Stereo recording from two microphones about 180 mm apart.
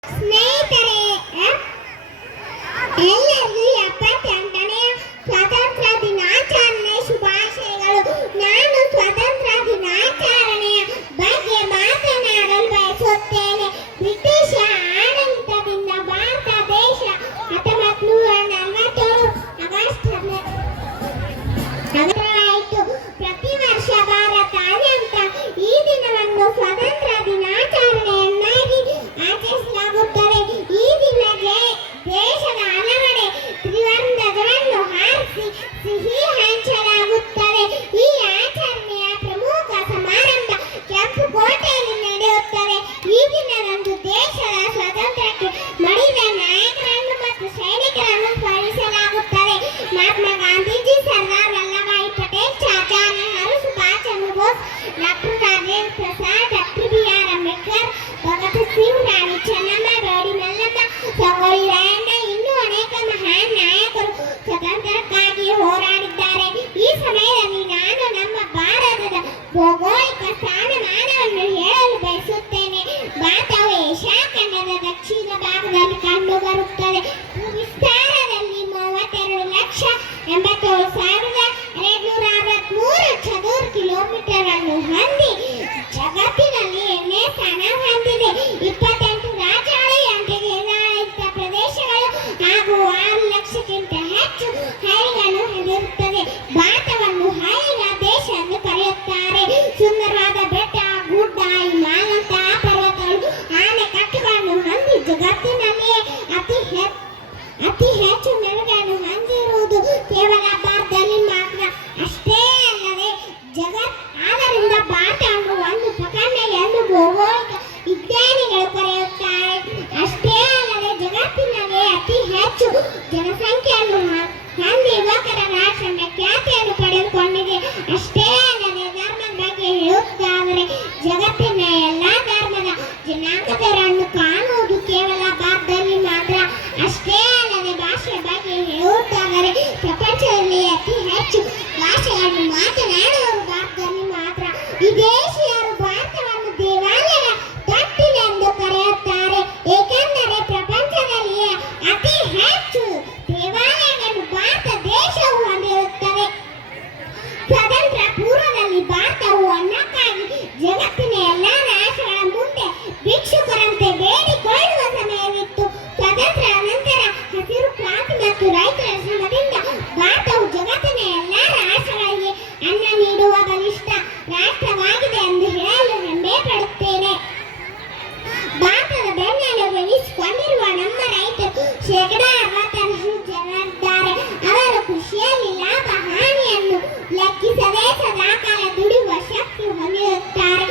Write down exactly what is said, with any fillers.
ಸ್ನೇಹಿತರೆ, ಎಲ್ಲರಿಗೂ ಎಪ್ಪತ್ತೆಂಟನೇ ಸ್ವಾತಂತ್ರ್ಯ ದಿನಾಚರಣೆ ಶುಭಾಶಯಗಳು. ನಾನು ಸ್ವಾತಂತ್ರ್ಯ ದಿನಾಚರಣೆಯ ಬಗ್ಗೆ ಮಾತನಾಡಲು ಬಯಸುತ್ತೇನೆ. ಬ್ರಿಟಿಷ್ ಆಡಳಿತದಿಂದ ಭಾರತ ದೇಶ ಹತ್ತೊಂಬತ್ತು ನೂರ ನಲವತ್ತೇಳು ಆಗಸ್ಟ್ ಆಯಿತು. ಪ್ರತಿ ವರ್ಷ ಭಾರತಾದ್ಯಂತ ಈ ದಿನವನ್ನು ಸ್ವಾತಂತ್ರ್ಯ ದಿನಾಚರಣೆಯನ್ನಾಗಿ ಆಚರಿಸಲಾಗುತ್ತದೆ. ಈ ದಿನಕ್ಕೆ ದೇಶದ ಹಲವೆಡೆ ತ್ರಿವರ್ಣ ಧ್ವಜವನ್ನು ಹಾರಿಸಿ ಸಿಹಿ ಹಂಚಲಾಗುತ್ತದೆ. ಈ ಆಚರಣೆಯ ಪ್ರಮುಖ ಸಮಾರಂಭ ಕೆಂಪು ಕೋಟೆಯಲ್ಲಿ ನಡೆಯುತ್ತದೆ. ಈ ದಿನದಂದು ದೇಶದ ಸ್ವಾತಂತ್ರ್ಯಕ್ಕೆ ಮಡಿದ ನಾಯಕರನ್ನು ಮತ್ತು ಸೈನಿಕರನ್ನು ಸ್ಮರಿಸಲಾಗುತ್ತದೆ. Mahatma Gandhiji, Sardar Vallabhbhai Patel, Chacha Nehru, Subhash Chandra Bose, doctor Rajendra Prasad, doctor B R Ambedkar, Bhagat Singh, Rani Chennamma, ರೋಡಿ ಮಲ್ಲಮ್ಮ, ಸಂಗೊಳ್ಳಿ ರಾಯಣ್ಣ, ಇನ್ನೂ ಅನೇಕ ಮಹಾನ್ ನಾಯಕರು ಸ್ವಾತಂತ್ರ್ಯಕ್ಕಾಗಿ ಹೋರಾಡಿದ್ದಾರೆ. ಈ ಸಮಯದಲ್ಲಿ ನಾನು ನಮ್ಮ ಭಾರತದ ಭೌಗೋಳಿಕ ಸ್ಥಾನಮಾನವನ್ನು ಹೇಳಲು ಬಯಸುತ್ತೇನೆ. ಭಾರತವು ಏಷ್ಯಾ ಖಂಡದ ದಕ್ಷಿಣ ಭಾಗದಲ್ಲಿ ಕಂಡುಬರುತ್ತದೆ. ವಿಸ್ತಾರದಲ್ಲಿ ಮೂವತ್ತೆರಡು ಲಕ್ಷ ಎಂಬತ್ತೇಳು ಸಾವಿರದ ಎರಡ್ನೂರ ಅರವತ್ಮೂರು ಚದುರ ಕಿಲೋಮೀಟರ್ ಅನ್ನು ಹೊಂದಿ ಜಗತ್ತಿನಲ್ಲಿ ಎರಡನೇ ಸ್ಥಾನ ಹೊಂದಿದೆ. ಇಪ್ಪತ್ತೆಂಟು ರಾಜ್ಯಗಳು, ಎಂಟು ಕೇಂದ್ರಾಡಳಿತ ಪ್ರದೇಶಗಳು ಹಾಗೂ ಆರು ಲಕ್ಷಕ್ಕಿಂತ ಹೆಚ್ಚು ಹಳ್ಳಿಗಳನ್ನು ಹೊಂದಿರುತ್ತದೆ. ಭಾರತವನ್ನು ಹಳ್ಳಿಗಳ ದೇಶ ಎಂದು ಕರೆಯುತ್ತಾರೆ. ಸುಂದರವಾದ ಬೆಟ್ಟ, ಗುಡ್ಡ, ಹಿಮಾಲಯಂತಹ ಪರ್ವತಗಳು, ಆಣೆಕಟ್ಟುಗಳನ್ನು ಹೊಂದಿ ಜಗತ್ತಿನಲ್ಲಿಯೇ ಅತಿ ಹೆಚ್ಚು ಅತಿ ಹೆಚ್ಚು ನದಿಗಳನ್ನು ಹೊಂದಿರುವುದು ಕೇವಲ ಭಾರತದಲ್ಲಿ ಮಾತ್ರ. ಅಷ್ಟೇ ಅಲ್ಲದೆ ಜಗತ್ ಆದ್ದರಿಂದ ಭಾರತವನ್ನು ಒಂದು ಪ್ರಖಂಡ ಎಂದು ಭೌಗೋಳಿಕ ವಿಜ್ಞಾನಿಗಳು ಕರೆಯುತ್ತಾರೆ. ಅಷ್ಟೇ ಅಲ್ಲದೆ ಜಗತ್ತಿನಲ್ಲಿ ಅತಿ ಹೆಚ್ಚು ಜನಸಂಖ್ಯೆಯನ್ನು ಹೊಂದಿ ಯುವಕರ ರಾಷ್ಟ್ರ ಎಂಬ ಖ್ಯಾತಿಯನ್ನು ಪಡೆದುಕೊಂಡಿದೆ. ಅಷ್ಟೇ ಅಲ್ಲದೆ ಧರ್ಮದ ಬಗ್ಗೆ ಹೇಳುತ್ತಾದರೆ ಜಗತ್ತಿನ ಎಲ್ಲ ಧರ್ಮದ ಜನಾಂಗದವರನ್ನು ಕಾಣುವುದು ಕೇವಲ ಭಾರತದಲ್ಲಿ ಮಾತ್ರ. ಅಷ್ಟೇ ಅಲ್ಲದೆ ಭಾಷೆಯ ಬಗ್ಗೆ ಹೇಳುತ್ತಾದರೆ ಪ್ರಪಂಚದಲ್ಲಿ ಅತಿ ಹೆಚ್ಚು ಭಾಷೆಗಳನ್ನು ಮಾತನಾಡುವರು ಭಾರತದಲ್ಲಿ ಮಾತ್ರ. ವಿದೇಶಿಯರು ಭಾರತವನ್ನು ದೇವಾಲಯದ ತೊಟ್ಟಿಲೆಂದು ಕರೆಯುತ್ತಾರೆ, ಏಕೆಂದರೆ ಪ್ರಪಂಚದಲ್ಲಿಯೇ ಅತಿ ಹೆಚ್ಚು ದೇವಾಲಯಗಳನ್ನು ಭಾರತ ದೇಶವು ಹೊಂದಿರುತ್ತದೆ. ಸ್ವಾತಂತ್ರ್ಯ ಪೂರ್ವದಲ್ಲಿ ಭಾರತವು ಅನ್ನಕ್ಕಾಗಿ ಜಗತ್ತಿನ ಎಲ್ಲ ರಾಷ್ಟ್ರಗಳ ಮುಂದೆ ಭಿಕ್ಷುಕರಂತೆ ಬೇಡಿಕೊಳ್ಳುವ ಸಮಯವಿತ್ತು. ಸ್ವಾತಂತ್ರ್ಯ ನಂತರ ಹಸಿರು ಕ್ರಾಂತಿ ಮತ್ತು ರೈತರ ಶ್ರಮದಿಂದ ಭಾರತವು ಜಗತ್ತಿನ ಎಲ್ಲ ರಾಷ್ಟ್ರಗಳಿಗೆ ಅನ್ನ ನೀಡುವ ಬಲಿಷ್ಠ ರಾಷ್ಟ್ರವಾಗಿದೆ ಎಂದು ಹೇಳಲು ಹೆಮ್ಮೆ ಪಡುತ್ತೇನೆ. ಭಾರತದ ಬೆನ್ನೆಲುಬೆನಿಸಿಕೊಂಡಿರುವ ನಮ್ಮ ರೈತರು ಶೇಕಡಾ ಅರವತ್ತರಷ್ಟು ಜನರಿದ್ದಾರೆ. ಅವರು ಕೃಷಿಯಲ್ಲಿ ಲಾಭ ಹಾನಿಯನ್ನು ಲೆಕ್ಕಿಸದೆ ಸದಾಕಾಲ ದುಡಿಯುವ ಶಕ್ತಿ ಹೊಂದಿರುತ್ತಾರೆ.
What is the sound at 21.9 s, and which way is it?
Children playing, 50° right (ahead or behind).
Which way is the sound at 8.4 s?
40° right (ahead or behind).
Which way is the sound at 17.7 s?
50° right (ahead or behind).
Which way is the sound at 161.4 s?
40° right (ahead or behind).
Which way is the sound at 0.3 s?
35° right (ahead or behind).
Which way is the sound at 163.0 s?
40° right (ahead or behind).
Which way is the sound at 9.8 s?
40° right (ahead or behind).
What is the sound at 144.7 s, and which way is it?
Children playing, 45° right (ahead or behind).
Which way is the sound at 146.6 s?
45° right (ahead or behind).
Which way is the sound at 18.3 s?
55° right (ahead or behind).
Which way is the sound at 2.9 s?
35° right (ahead or behind).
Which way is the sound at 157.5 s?
40° right (ahead or behind).